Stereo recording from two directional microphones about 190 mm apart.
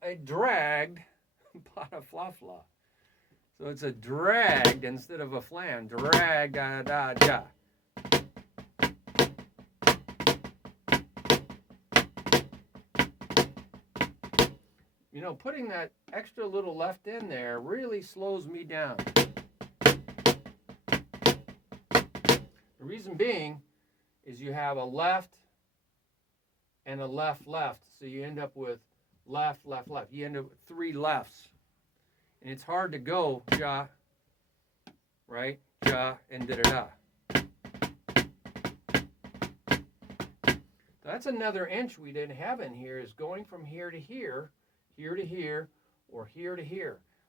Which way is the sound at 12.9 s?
40° right (ahead or behind).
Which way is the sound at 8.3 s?
25° right (ahead or behind).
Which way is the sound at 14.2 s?
35° right (ahead or behind).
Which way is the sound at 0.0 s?
15° left (ahead or behind).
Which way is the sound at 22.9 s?
10° left (ahead or behind).